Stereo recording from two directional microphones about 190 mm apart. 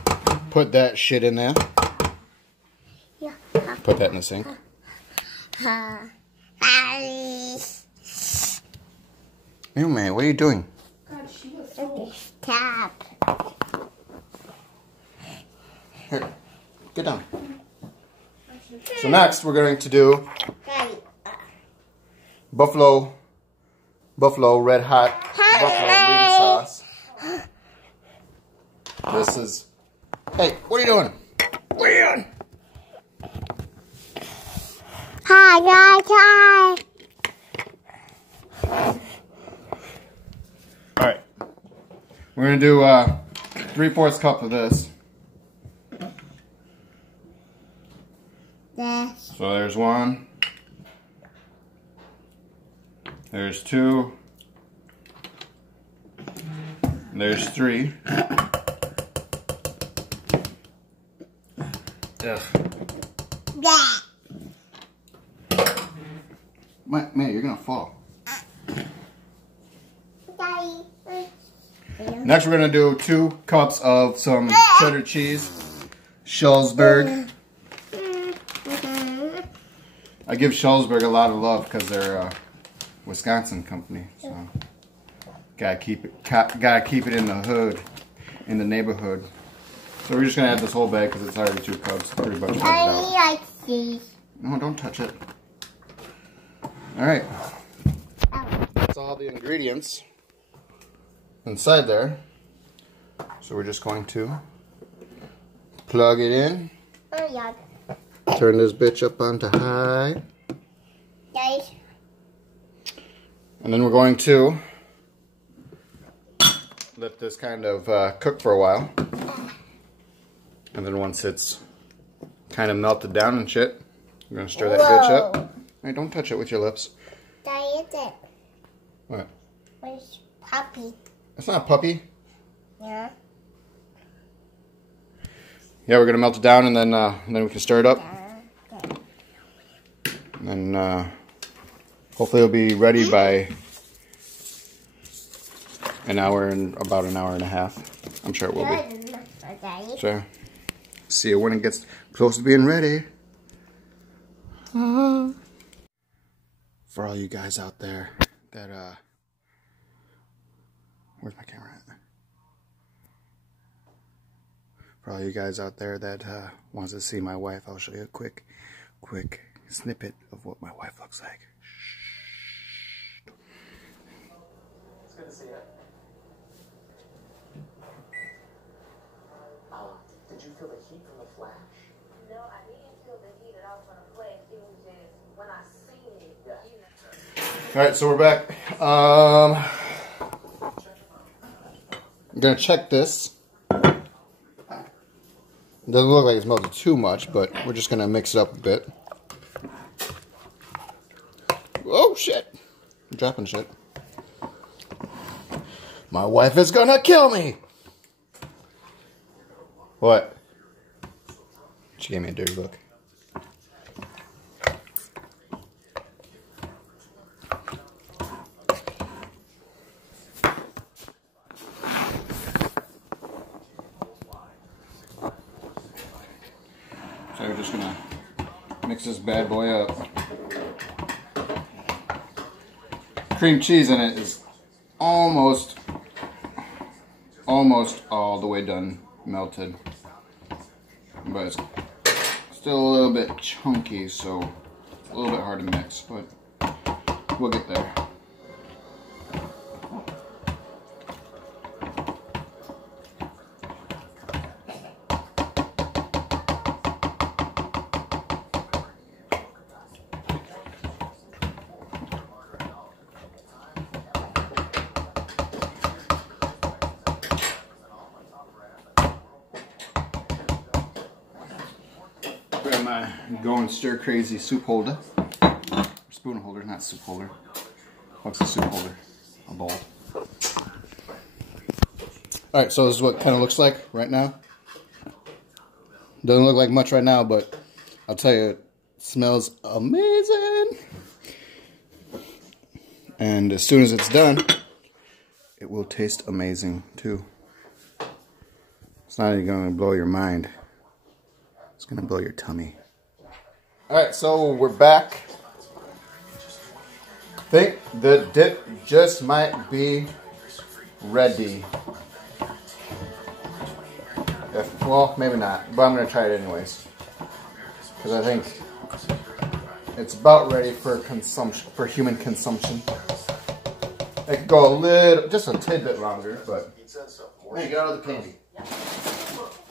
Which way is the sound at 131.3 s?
50° right (ahead or behind).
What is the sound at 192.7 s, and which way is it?
Speech, 35° left (ahead or behind).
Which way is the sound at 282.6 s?
40° left (ahead or behind).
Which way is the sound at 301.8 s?
20° right (ahead or behind).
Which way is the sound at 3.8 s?
40° left (ahead or behind).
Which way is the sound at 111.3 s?
40° right (ahead or behind).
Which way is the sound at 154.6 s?
30° right (ahead or behind).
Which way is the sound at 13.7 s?
25° left (ahead or behind).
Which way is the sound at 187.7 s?
10° right (ahead or behind).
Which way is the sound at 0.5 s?
45° left (ahead or behind).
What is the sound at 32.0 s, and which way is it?
Speech, 35° right (ahead or behind).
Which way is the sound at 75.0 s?
10° right (ahead or behind).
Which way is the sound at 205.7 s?
30° left (ahead or behind).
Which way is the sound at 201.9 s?
35° left (ahead or behind).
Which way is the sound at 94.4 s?
10° right (ahead or behind).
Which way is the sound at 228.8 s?
Centre (ahead or behind).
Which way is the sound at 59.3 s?
5° right (ahead or behind).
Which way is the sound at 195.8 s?
40° left (ahead or behind).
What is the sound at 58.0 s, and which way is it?
Speech, 10° left (ahead or behind).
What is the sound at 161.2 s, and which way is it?
Speech, 15° right (ahead or behind).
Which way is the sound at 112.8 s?
35° right (ahead or behind).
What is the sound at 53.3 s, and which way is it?
Speech, 10° right (ahead or behind).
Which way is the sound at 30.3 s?
15° right (ahead or behind).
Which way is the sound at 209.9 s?
30° left (ahead or behind).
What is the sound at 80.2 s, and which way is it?
Speech, 5° right (ahead or behind).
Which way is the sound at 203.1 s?
35° left (ahead or behind).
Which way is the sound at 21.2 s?
40° left (ahead or behind).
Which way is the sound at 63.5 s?
15° left (ahead or behind).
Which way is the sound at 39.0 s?
20° right (ahead or behind).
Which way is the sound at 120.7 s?
15° right (ahead or behind).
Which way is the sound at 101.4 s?
40° right (ahead or behind).